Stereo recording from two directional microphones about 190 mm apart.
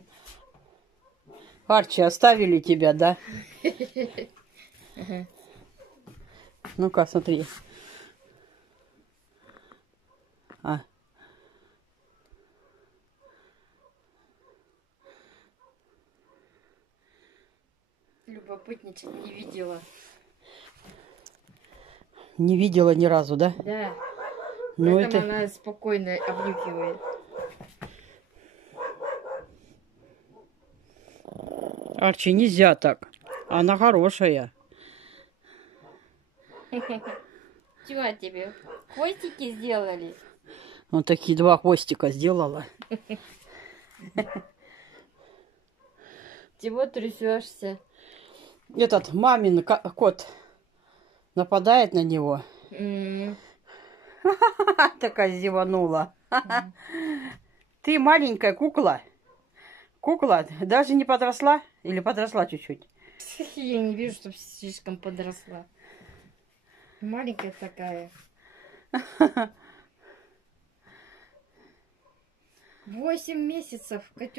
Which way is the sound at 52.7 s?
50° right (ahead or behind).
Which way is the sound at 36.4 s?
40° right (ahead or behind).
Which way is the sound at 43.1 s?
15° right (ahead or behind).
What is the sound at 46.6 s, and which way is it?
Speech, 5° right (ahead or behind).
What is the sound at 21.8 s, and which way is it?
Speech, 30° right (ahead or behind).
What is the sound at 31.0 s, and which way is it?
Purr, 45° right (ahead or behind).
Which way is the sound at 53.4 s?
20° right (ahead or behind).